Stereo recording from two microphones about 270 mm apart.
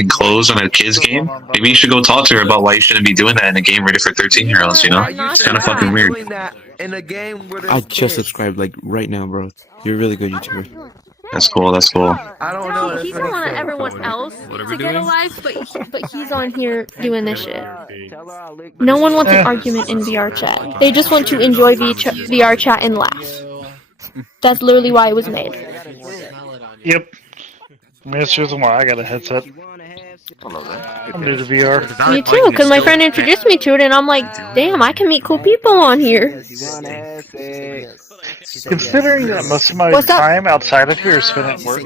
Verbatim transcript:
clothes on a kid's game, maybe you should go talk to her about why you shouldn't be doing that in a game ready for thirteen year olds, you know? It's kind of fucking weird. In a game where I just subscribed, like, right now, bro. You're a really good YouTuber. That's cool, that's cool. I don't know. He don't want everyone else to get a life, but, he, but he's on here doing this shit. No one wants an argument in V R chat. They just want to enjoy V R chat and laugh. That's literally why it was made. Yep. That's the reason why I got a headset. I'm new to V R. Me too, because my friend introduced me to it, and I'm like, damn, I can meet cool people on here. Considering that most of my time outside of here is spent at work,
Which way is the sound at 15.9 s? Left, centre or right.
Centre.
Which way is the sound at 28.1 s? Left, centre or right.
Right.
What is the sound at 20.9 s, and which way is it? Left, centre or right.
Speech, centre.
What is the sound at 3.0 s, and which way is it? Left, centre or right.
Speech, centre.